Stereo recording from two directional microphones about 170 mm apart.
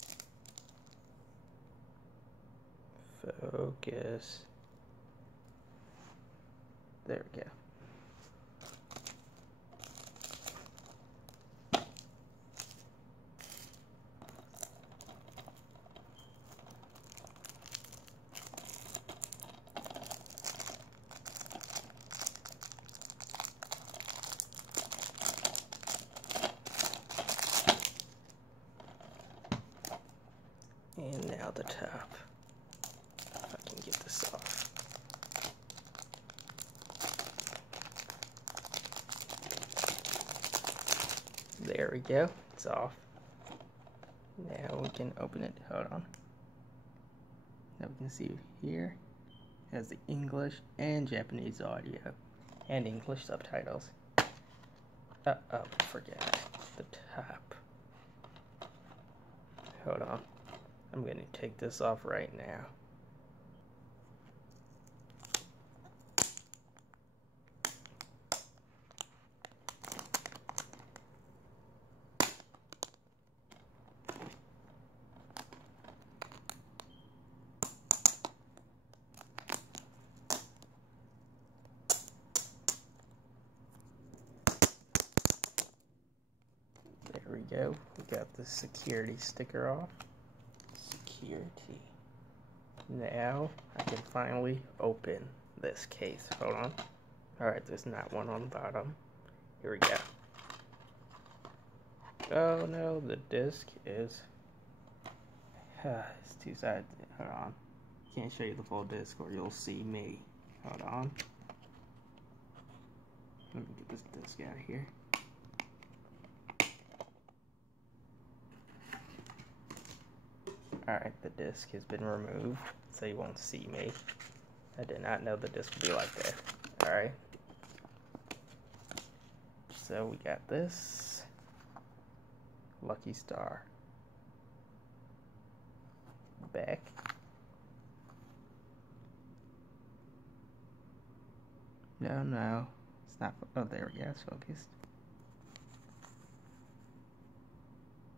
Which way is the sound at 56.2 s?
20° right (ahead or behind).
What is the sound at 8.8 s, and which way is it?
Typewriter, 35° right (ahead or behind).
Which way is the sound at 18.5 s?
30° right (ahead or behind).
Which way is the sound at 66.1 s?
15° right (ahead or behind).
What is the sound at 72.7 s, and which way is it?
Typing, 15° right (ahead or behind).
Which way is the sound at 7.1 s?
5° left (ahead or behind).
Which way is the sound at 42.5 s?
5° right (ahead or behind).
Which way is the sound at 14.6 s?
25° right (ahead or behind).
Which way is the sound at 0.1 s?
25° right (ahead or behind).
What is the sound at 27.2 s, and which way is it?
Crumpling, 20° right (ahead or behind).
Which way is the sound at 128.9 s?
35° right (ahead or behind).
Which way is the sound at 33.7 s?
20° right (ahead or behind).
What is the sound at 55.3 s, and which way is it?
Speech, 5° right (ahead or behind).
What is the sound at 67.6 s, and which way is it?
Finger snapping, 20° right (ahead or behind).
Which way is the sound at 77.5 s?
15° right (ahead or behind).